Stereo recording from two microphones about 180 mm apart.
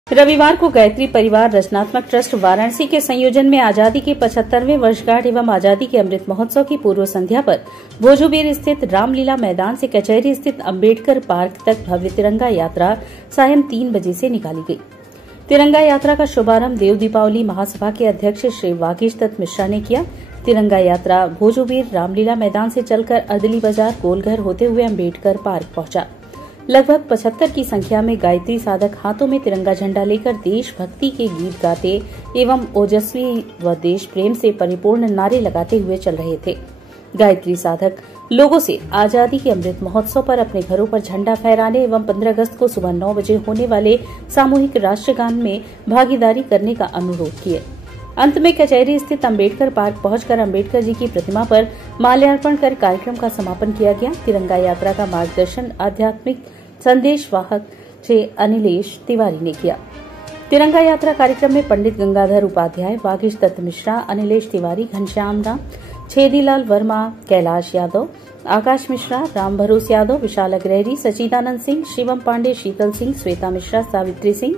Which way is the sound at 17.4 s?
5° right (ahead or behind).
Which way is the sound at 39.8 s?
Centre (ahead or behind).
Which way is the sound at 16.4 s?
20° left (ahead or behind).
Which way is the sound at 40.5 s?
20° left (ahead or behind).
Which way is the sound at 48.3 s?
5° right (ahead or behind).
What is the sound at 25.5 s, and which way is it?
Speech, centre (ahead or behind).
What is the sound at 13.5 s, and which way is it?
Speech, 5° right (ahead or behind).